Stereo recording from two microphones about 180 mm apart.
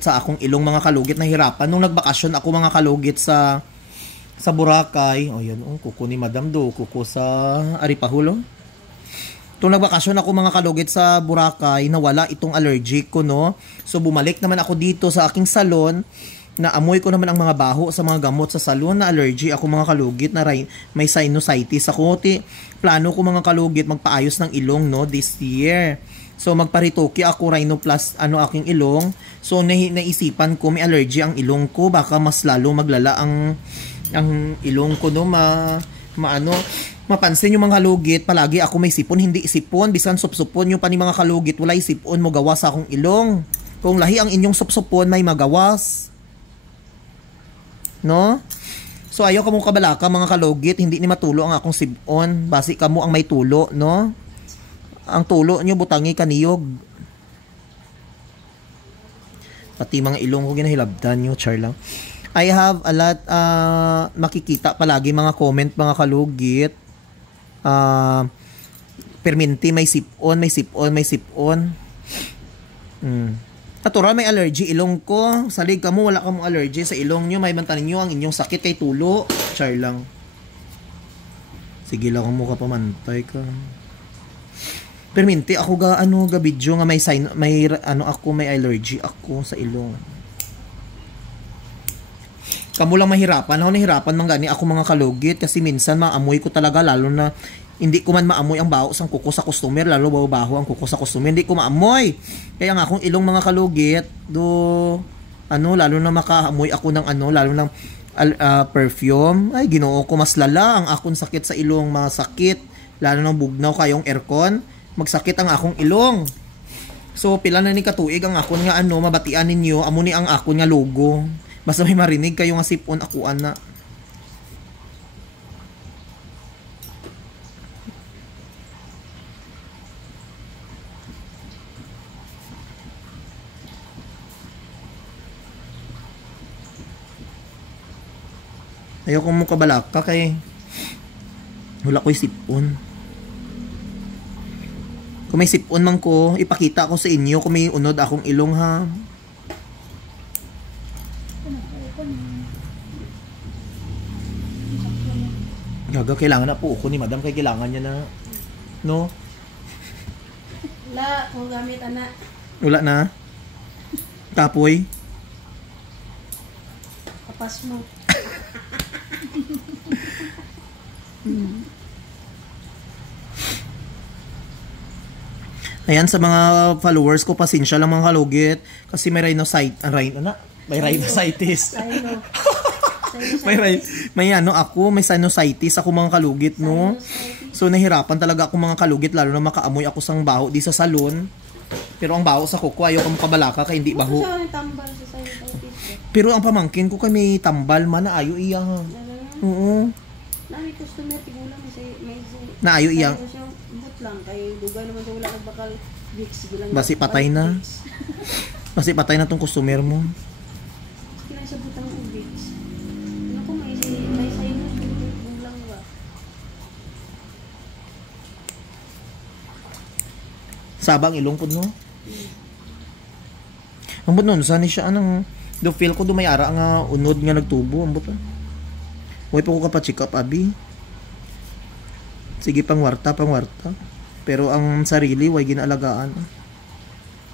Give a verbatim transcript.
sa akong ilong mga kalugit, nahirapan nung nagbakasyon ako mga kalugit sa sa Boracay. O yan, oh, kuko ni Madam Do, kuko sa Aripahulo. Tung nagbakasyon ako mga kalugit sa Boracay, nawala itong allergic ko, no? So bumalik naman ako dito sa aking salon, naamoy ko naman ang mga baho sa mga gamot sa salon, na allergy ako mga kalugit, na may sinusitis ako. Ti, plano ko mga kalugit magpaayos ng ilong, no, this year. So magparitoki ako, rhinoplasty ano aking ilong. So na naisipan ko may allergy ang ilong ko, baka mas lalo maglala ang ang ilong ko, no, ma maano mapansin yung mga kalugit, palagi ako may sipon, hindi sipon, bisan supsupon yung pani mga kalugit, walay sipon mo gawas sa akong ilong. Kung lahi ang inyong supsupon, may magawas, no? So ayaw kamo kabalaka mga kalugit, hindi ni matulo ang akong sipon, basi kamo ang may tulo, no? Ang tulo nyo butangi kaniyog. Pati mga ilong ko ginahilabdan nyo, char lang. I have a lot, uh, makikita palagi mga comment mga kalugit. Uh, perminti, may sipon, may sipon, may sipon. Hmm. Natural may allergy ilong ko. Salig ka mo, wala ka mong allergy sa ilong nyo. May bantanin nyo ang inyong sakit kay tulo. Char lang. Sige lang kung mukha pamantay ka. Perminti ako ga ano ga video nga may sign, may ano ako, may allergy ako sa ilong. Kamu lang mahirapan, ako nahirapan man gani ako mga kalugit kasi minsan maamoy ko talaga, lalo na hindi ko man maamoy ang baho sa kuko sa customer, lalo baho ang kuko sa customer, hindi ko maamoy. Kaya nga akong ilong mga kalugit do ano, lalo na makaamoy ako ng ano, lalo ng uh, perfume, ay Ginoo ko, mas lala ang akong sakit sa ilong, masakit, lalo ng bugnaw kayong aircon, magsakit ang akong ilong. So pila na ni katuig ang akon nga ano, mabatian ninyo, amo ni ang akon nga logo. Basta may marinig kayo nga sipon, akuan na. Ayaw kong mong kabalaka kay wala ko'y sipon. Kung may sipon man ko, ipakita ko sa inyo kung may unod akong ilong, ha. Gaga, kailangan na po ako ni Madam, kaya kailangan niya na, no? Wala, kung gamit, anak. Wala na? Tapoy? Kapas mo. Ayan, sa mga followers ko, pasensya lang mga kalugit, kasi may rhinositis, uh, rhino na? May rhinositis. Rhino. may, may ano ako, may sinusitis ako mga kalugit, no? So nahirapan talaga ako mga kalugit, lalo na makaamoy ako sang baho di sa salon. Pero ang baho sa kuko, ayaw kang kabalaka kaya hindi baho. Pero ang pamangkin ko kay may tambal man, naayo iya. Oo. Nami customer tigulang may naayo iya. But lang kay dugay naman sa wala nagbakal Vicks bilang. Basi patay na. Basi patay na tong customer mo. Kailan sa butang Vicks. May sinus, lang ba? Sabang ilong po, no? Hmm. Ang buto nun, saan siya, anong, do feel ko dumayara nga unod nga nagtubo, ang buto. Huwag po ko kapacheck up, abi. Sige, pangwarta, pangwarta. Pero ang sarili, huwag ginaalagaan.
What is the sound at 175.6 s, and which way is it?
Speech, 85° left.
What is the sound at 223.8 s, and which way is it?
Speech, 65° left (ahead or behind).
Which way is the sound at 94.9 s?
65° left (ahead or behind).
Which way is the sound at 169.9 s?
55° left (ahead or behind).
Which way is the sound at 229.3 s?
70° left (ahead or behind).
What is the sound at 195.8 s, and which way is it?
A woman's voice, 65° left (ahead or behind).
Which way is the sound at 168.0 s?
60° left (ahead or behind).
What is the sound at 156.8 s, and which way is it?
Speech, 40° left (ahead or behind).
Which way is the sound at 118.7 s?
60° left (ahead or behind).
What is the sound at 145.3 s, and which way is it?
Speech, 75° left (ahead or behind).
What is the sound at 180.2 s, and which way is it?
Speech, 40° left (ahead or behind).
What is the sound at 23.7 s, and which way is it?
Speech, 65° left (ahead or behind).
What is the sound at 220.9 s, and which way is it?
Speech, 55° left (ahead or behind).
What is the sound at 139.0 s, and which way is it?
Speech, 80° left.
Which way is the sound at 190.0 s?
70° left (ahead or behind).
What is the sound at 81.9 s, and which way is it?
Speech, 70° left (ahead or behind).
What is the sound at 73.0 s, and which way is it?
Speech, 45° left (ahead or behind).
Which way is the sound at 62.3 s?
65° left (ahead or behind).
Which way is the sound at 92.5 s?
55° left (ahead or behind).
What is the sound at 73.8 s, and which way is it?
Speech, 65° left (ahead or behind).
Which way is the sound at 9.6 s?
65° left (ahead or behind).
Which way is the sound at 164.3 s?
75° left (ahead or behind).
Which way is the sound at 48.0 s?
65° left (ahead or behind).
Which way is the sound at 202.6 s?
65° left (ahead or behind).